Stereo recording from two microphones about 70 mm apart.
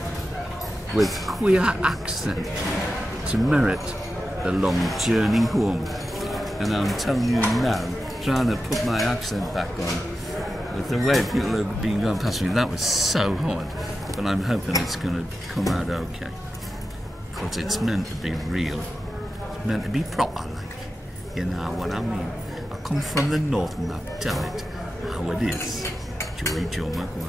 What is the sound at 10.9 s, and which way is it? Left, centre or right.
Speech, centre.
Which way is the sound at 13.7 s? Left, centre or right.
Centre.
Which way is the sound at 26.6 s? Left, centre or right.
Centre.